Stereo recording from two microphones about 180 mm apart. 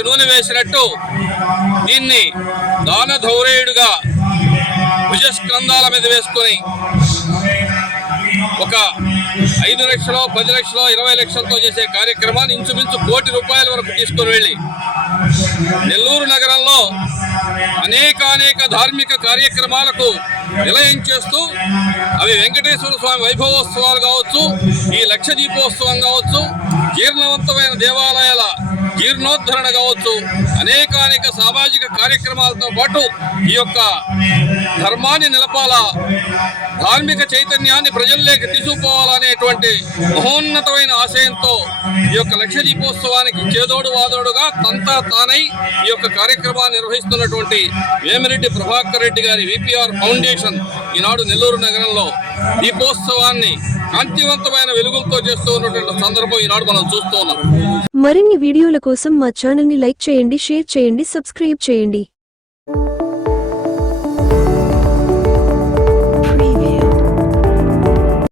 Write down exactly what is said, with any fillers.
నూనె వేసినట్టు దీన్ని దాన ధౌరేయుడుగా భుజస్కంధాల మీద వేసుకొని ఒక ఐదు లక్షలు పది లక్షలు ఇరవై లక్షలతో చేసే కార్యక్రమాన్ని ఇంచుమించు కోటి రూపాయల వరకు తీసుకొని వెళ్ళి నెల్లూరు నగరంలో అనేక అనేక ధార్మిక కార్యక్రమాలకు నిలయం చేస్తూ అవి వెంకటేశ్వర స్వామి వైభవోత్సవాలు కావచ్చు, ఈ లక్ష దీపోత్సవం కావచ్చు, జీర్ణవంతమైన దేవాలయాల జీర్ణోద్ధరణ కావచ్చు, అనేక అనేక సామాజిక కార్యక్రమాలతో పాటు ఈ యొక్క ధర్మాన్ని నిలపాలా, ధార్మిక చైతన్యాన్ని ప్రజల్లోకి తీసుకుపోవాలనేటువంటి మహోన్నతమైన ఆశయంతో ఈ యొక్క లక్ష దీపోత్సవానికి చేదోడు వాదోడుగా తంతా తానై ఈ యొక్క కార్యక్రమాన్ని నిర్వహిస్తున్నటువంటి వేమిరెడ్డి ప్రభాకర్ రెడ్డి గారి విపిఆర్ ఫౌండేషన్ ఈనాడు నెల్లూరు నగరంలో దీపోత్సవాన్ని కాంతివంతమైన వెలుగులతో చేస్తూ ఉన్నటువంటి సందర్భం ఈనాడు మనం చూస్తూ ఉన్నాం. మరిన్ని వీడియోల కోసం మా ఛానల్ ని లైక్ చేయండి, షేర్ చేయండి, సబ్స్క్రైబ్ చేయండి.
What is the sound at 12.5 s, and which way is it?
Speech, 35° right (ahead or behind).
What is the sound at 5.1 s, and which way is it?
Speech, centre (ahead or behind).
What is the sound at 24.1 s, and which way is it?
Speech, 35° right (ahead or behind).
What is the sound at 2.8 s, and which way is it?
Speech, centre (ahead or behind).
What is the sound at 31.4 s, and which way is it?
Speech, 5° right (ahead or behind).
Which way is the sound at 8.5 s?
5° right (ahead or behind).